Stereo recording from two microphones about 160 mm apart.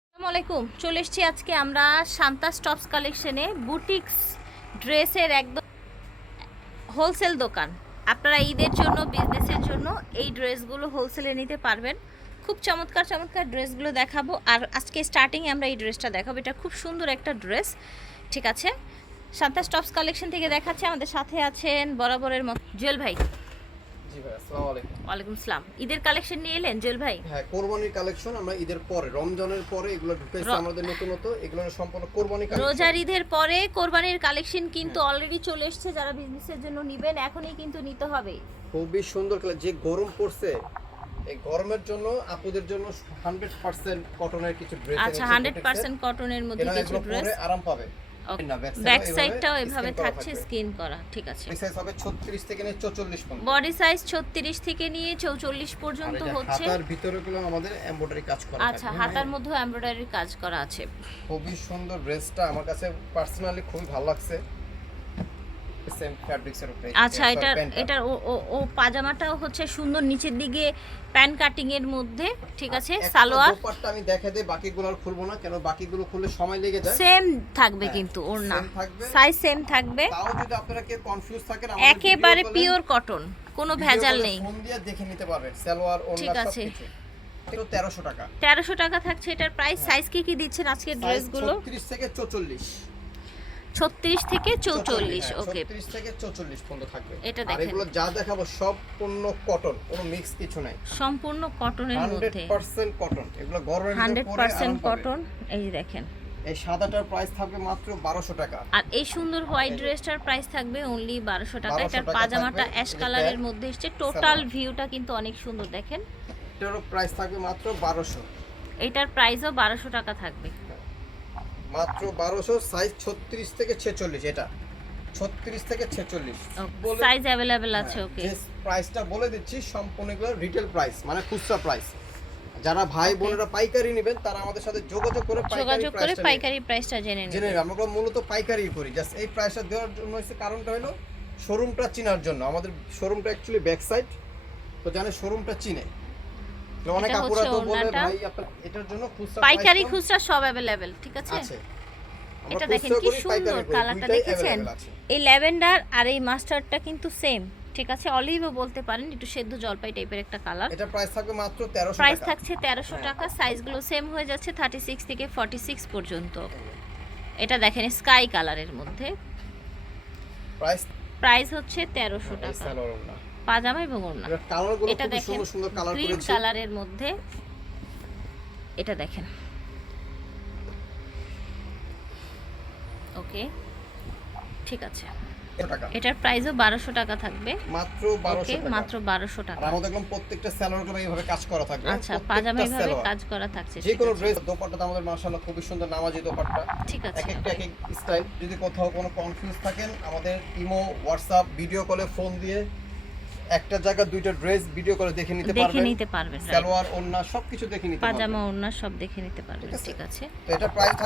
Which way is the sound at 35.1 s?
20° right (ahead or behind).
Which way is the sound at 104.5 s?
Centre (ahead or behind).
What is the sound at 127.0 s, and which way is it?
A man's voice, 5° left (ahead or behind).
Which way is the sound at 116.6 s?
5° left (ahead or behind).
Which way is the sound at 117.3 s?
Centre (ahead or behind).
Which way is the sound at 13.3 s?
20° right (ahead or behind).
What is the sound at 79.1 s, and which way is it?
A woman's voice, 20° left (ahead or behind).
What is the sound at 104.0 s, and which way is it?
Speech, 20° left (ahead or behind).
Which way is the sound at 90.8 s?
Centre (ahead or behind).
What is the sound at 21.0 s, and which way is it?
A woman's voice, 20° left (ahead or behind).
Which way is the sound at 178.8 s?
5° right (ahead or behind).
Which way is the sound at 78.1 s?
10° left (ahead or behind).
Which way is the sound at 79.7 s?
5° left (ahead or behind).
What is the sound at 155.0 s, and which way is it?
A woman's voice, 15° left (ahead or behind).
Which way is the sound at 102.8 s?
15° right (ahead or behind).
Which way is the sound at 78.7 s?
Centre (ahead or behind).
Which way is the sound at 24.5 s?
Centre (ahead or behind).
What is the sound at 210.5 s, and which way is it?
Speech, 5° left (ahead or behind).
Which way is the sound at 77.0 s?
15° left (ahead or behind).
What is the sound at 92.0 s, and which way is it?
A woman's voice, 10° right (ahead or behind).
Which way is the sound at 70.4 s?
10° right (ahead or behind).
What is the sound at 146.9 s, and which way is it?
A woman's voice, 5° left (ahead or behind).